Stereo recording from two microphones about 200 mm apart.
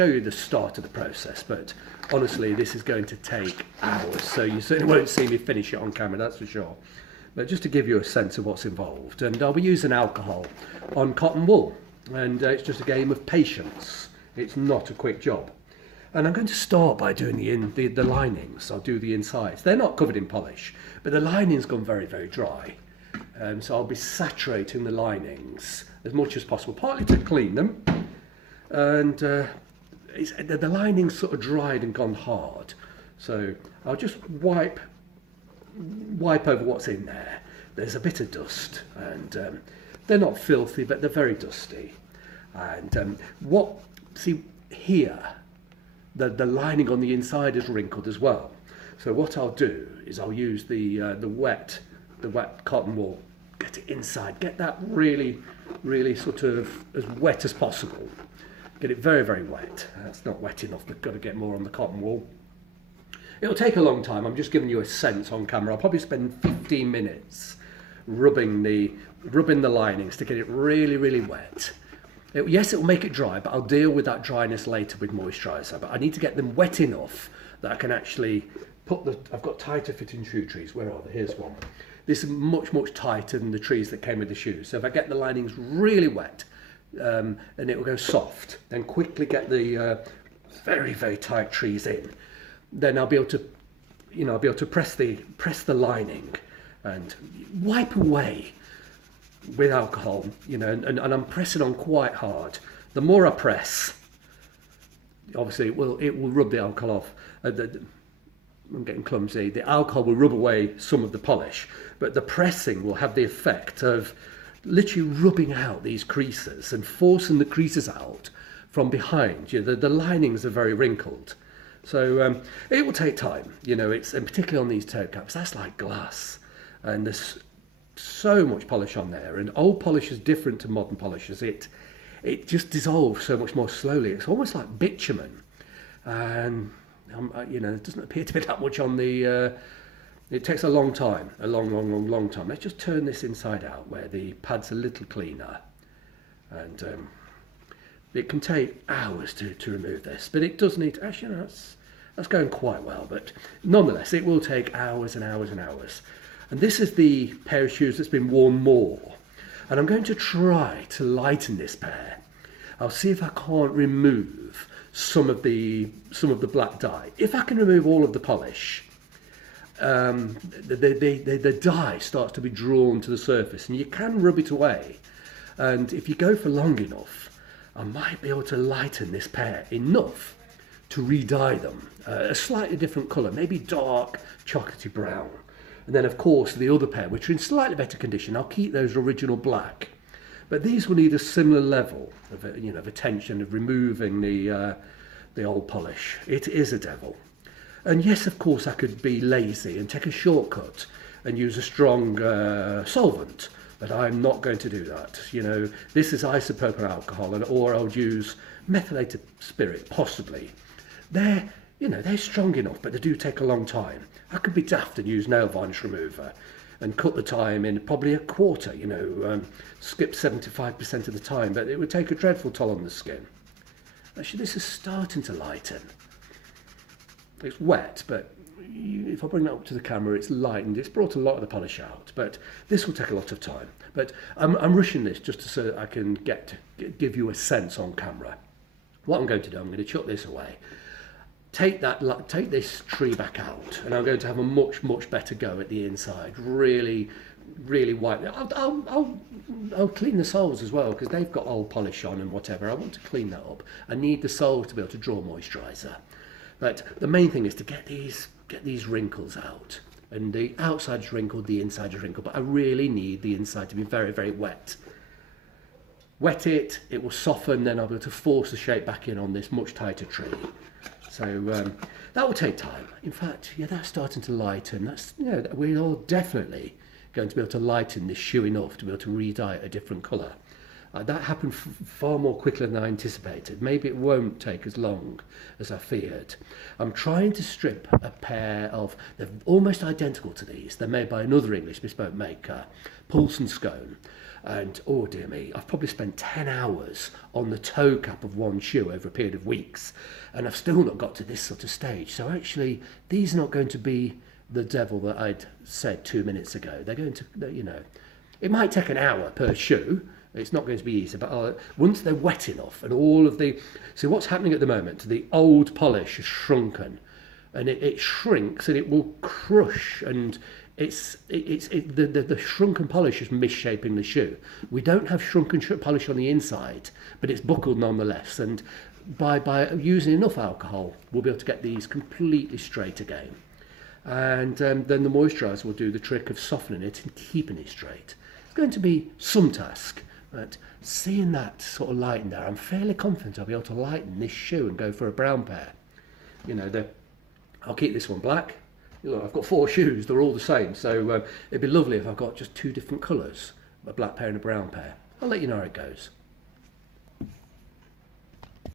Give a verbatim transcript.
show you the start of the process, but honestly this is going to take hours, so you certainly won't see me finish it on camera, that's for sure. But just to give you a sense of what's involved, and I'll be using alcohol on cotton wool, and uh, it's just a game of patience. It's not a quick job. And I'm going to start by doing the, in, the, the linings. I'll do the insides. They're not covered in polish, but the lining's gone very, very dry. Um, so I'll be saturating the linings as much as possible, partly to clean them, and uh, it's, the, the lining's sort of dried and gone hard. So I'll just wipe wipe over what's in there. There's a bit of dust, and um, they're not filthy, but they're very dusty. And um, what, see here, the, the lining on the inside is wrinkled as well. So what I'll do is I'll use the uh, the wet the wet cotton wool, get it inside, get that really, really sort of as wet as possible. Get it very, very wet. That's not wet enough, they've got to get more on the cotton wool. It'll take a long time, I'm just giving you a sense on camera. I'll probably spend fifteen minutes rubbing the, rubbing the linings to get it really, really wet. It, yes, it will make it dry, but I'll deal with that dryness later with moisturiser. But I need to get them wet enough that I can actually put the, I've got tighter fitting shoe trees, where are they? Here's one. This is much, much tighter than the trees that came with the shoes. So if I get the linings really wet, um, and it will go soft, then quickly get the uh, very, very tight trees in, then I'll be able to, you know, I'll be able to press the, press the lining and wipe away with alcohol, you know, and, and I'm pressing on quite hard. The more I press, obviously it will, it will rub the alcohol off. Uh, the, I'm getting clumsy. The alcohol will rub away some of the polish, but the pressing will have the effect of literally rubbing out these creases and forcing the creases out from behind. You know, the, the linings are very wrinkled. So um, it will take time, you know, it's, and particularly on these toe caps, that's like glass. And there's so much polish on there, and old polish is different to modern polishes. It, it just dissolves so much more slowly. It's almost like bitumen. And Um, you know, it doesn't appear to be that much on the, uh, it takes a long time, a long, long, long, long time. Let's just turn this inside out where the pad's a little cleaner. And um, it can take hours to, to remove this, but it does need, actually, no, that's, that's going quite well, but nonetheless, it will take hours and hours and hours. And this is the pair of shoes that's been worn more. And I'm going to try to lighten this pair. I'll see if I can't remove some of the some of the black dye. If I can remove all of the polish, um, the, the, the, the dye starts to be drawn to the surface, and you can rub it away. And if you go for long enough, I might be able to lighten this pair enough to re-dye them uh, a slightly different colour, maybe dark chocolatey brown. And then of course the other pair, which are in slightly better condition, I'll keep those original black. But these will need a similar level of, you know, of attention, of removing the, uh, the old polish. It is a devil. And yes, of course, I could be lazy and take a shortcut and use a strong uh, solvent, but I'm not going to do that. You know, this is isopropyl alcohol, and, or I would use methylated spirit, possibly. They're, you know, they're strong enough, but they do take a long time. I could be daft and use nail varnish remover and cut the time in probably a quarter, you know, um, skip seventy-five percent of the time, but it would take a dreadful toll on the skin. Actually, this is starting to lighten. It's wet, but if I bring that up to the camera, it's lightened. It's brought a lot of the polish out, but this will take a lot of time. But I'm, I'm rushing this just so I can get to give you a sense on camera. What I'm going to do, I'm going to chuck this away. Take that, take this tree back out, and I'm going to have a much, much better go at the inside. Really, really wipe. I'll, I'll, I'll, I'll clean the soles as well, because they've got old polish on and whatever. I want to clean that up. I need the soles to be able to draw moisturiser. But the main thing is to get these, get these wrinkles out. And the outside is wrinkled, the inside is wrinkled. But I really need the inside to be very, very wet. Wet it, it will soften, then I'll be able to force the shape back in on this much tighter tree. So um, that will take time. In fact, yeah, that's starting to lighten. That's, you know, we're all definitely going to be able to lighten this shoe enough to be able to re-dye it a different colour. Uh, that happened f far more quickly than I anticipated. Maybe it won't take as long as I feared. I'm trying to strip a pair of, they're almost identical to these. They're made by another English bespoke maker, Poulsen Scone. And oh dear me, I've probably spent ten hours on the toe cap of one shoe over a period of weeks, and I've still not got to this sort of stage. So actually, these are not going to be the devil that I'd said two minutes ago. They're going to, you know, it might take an hour per shoe. It's not going to be easy, but I'll, once they're wet enough and all of the, see what's happening at the moment, the old polish is shrunken, and it, it shrinks and it will crush, and It's it's it, the, the the shrunken polish is misshaping the shoe. We don't have shrunken polish on the inside, but it's buckled nonetheless. And by by using enough alcohol, we'll be able to get these completely straight again. And um, then the moisturiser will do the trick of softening it and keeping it straight. It's going to be some task, but seeing that sort of lighten there, I'm fairly confident I'll be able to lighten this shoe and go for a brown pair. You know, the I'll keep this one black. Look, I've got four shoes, they're all the same, so uh, it'd be lovely if I've got just two different colours, a black pair and a brown pair. I'll let you know how it goes.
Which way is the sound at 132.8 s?
45° right (ahead or behind).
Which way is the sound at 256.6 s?
30° right (ahead or behind).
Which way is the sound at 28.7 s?
30° right (ahead or behind).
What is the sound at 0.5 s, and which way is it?
Speech, 40° right (ahead or behind).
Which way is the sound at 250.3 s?
40° right (ahead or behind).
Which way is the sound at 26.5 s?
45° right (ahead or behind).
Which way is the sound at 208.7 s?
30° right (ahead or behind).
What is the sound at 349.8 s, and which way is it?
Speech, 30° right (ahead or behind).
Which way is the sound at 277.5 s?
40° right (ahead or behind).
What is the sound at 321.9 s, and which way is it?
Speech, 40° right (ahead or behind).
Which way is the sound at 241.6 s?
35° right (ahead or behind).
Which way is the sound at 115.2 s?
40° right (ahead or behind).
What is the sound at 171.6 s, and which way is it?
Speech, 45° right (ahead or behind).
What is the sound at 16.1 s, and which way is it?
Speech, 30° right (ahead or behind).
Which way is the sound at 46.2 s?
40° right (ahead or behind).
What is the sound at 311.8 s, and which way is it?
Speech, 35° right (ahead or behind).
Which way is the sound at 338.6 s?
40° right (ahead or behind).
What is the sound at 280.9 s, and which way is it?
Speech, 30° right (ahead or behind).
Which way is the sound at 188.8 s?
40° right (ahead or behind).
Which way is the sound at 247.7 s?
30° right (ahead or behind).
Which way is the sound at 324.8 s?
40° right (ahead or behind).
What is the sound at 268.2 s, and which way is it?
Speech, 50° right (ahead or behind).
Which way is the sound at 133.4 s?
35° right (ahead or behind).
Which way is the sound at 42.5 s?
35° right (ahead or behind).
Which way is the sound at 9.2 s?
40° right (ahead or behind).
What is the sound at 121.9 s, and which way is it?
Speech, 30° right (ahead or behind).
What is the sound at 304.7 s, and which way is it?
Speech, 40° right (ahead or behind).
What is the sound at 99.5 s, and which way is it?
Speech, 30° right (ahead or behind).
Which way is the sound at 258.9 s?
50° right (ahead or behind).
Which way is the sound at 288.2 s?
30° right (ahead or behind).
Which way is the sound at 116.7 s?
40° right (ahead or behind).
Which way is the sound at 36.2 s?
30° right (ahead or behind).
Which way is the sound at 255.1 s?
50° right (ahead or behind).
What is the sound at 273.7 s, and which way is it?
Speech, 45° right (ahead or behind).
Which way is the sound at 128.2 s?
35° right (ahead or behind).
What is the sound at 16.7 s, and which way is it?
Speech, 45° right (ahead or behind).